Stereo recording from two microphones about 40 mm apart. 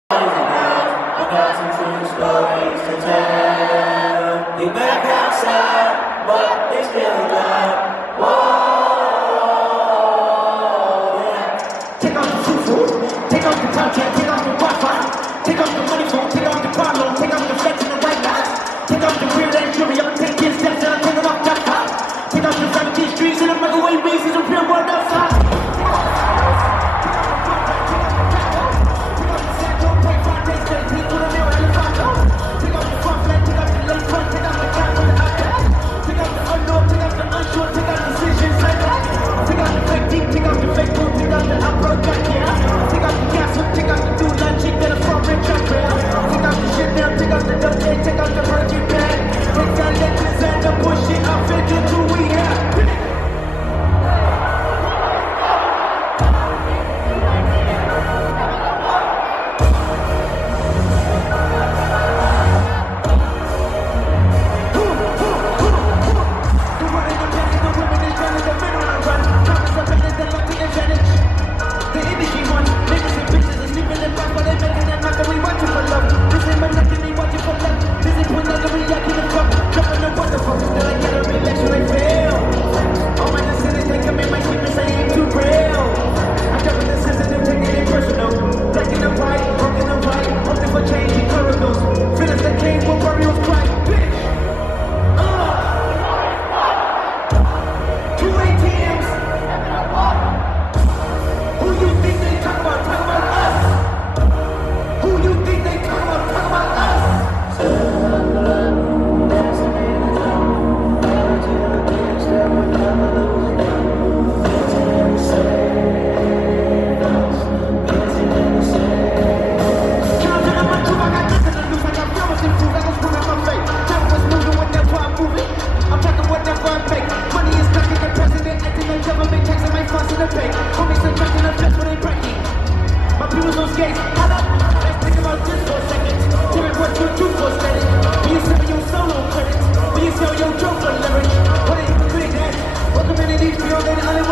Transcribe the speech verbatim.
I've got some true stories to tell. You back outside, but they still alive. Whoa, yeah. Take off the food, take off the contract, take off the Wi-Fi, take off the money phone, take off the car loan, take off the flex and the white lies, take off the rear end jury, I'll take ten steps and I'll take it off that high. Take off the seventeen streets and the microwave bases and real world outside.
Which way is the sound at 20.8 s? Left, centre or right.
Centre.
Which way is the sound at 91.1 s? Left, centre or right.
Left.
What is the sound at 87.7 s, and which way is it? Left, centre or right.
Music, left.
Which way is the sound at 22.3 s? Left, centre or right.
Centre.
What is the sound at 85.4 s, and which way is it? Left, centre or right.
Music, left.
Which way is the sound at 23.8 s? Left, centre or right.
Centre.